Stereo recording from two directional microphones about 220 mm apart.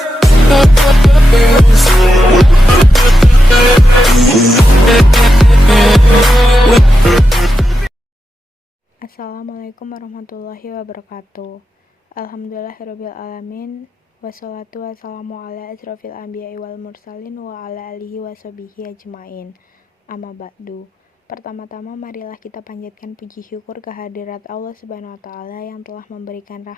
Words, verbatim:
Assalamualaikum warahmatullahi wabarakatuh. Alhamdulillahirabbil alamin. Wassalatu wassalamu ala asrofil anbiya'i wal mursalin wa ala alihi washabihi ajmain. Amma ba'du. Pertama-tama marilah kita panjatkan puji syukur kehadirat Allah Subhanahu wa taala yang telah memberikan rahmat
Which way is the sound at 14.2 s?
40° left (ahead or behind).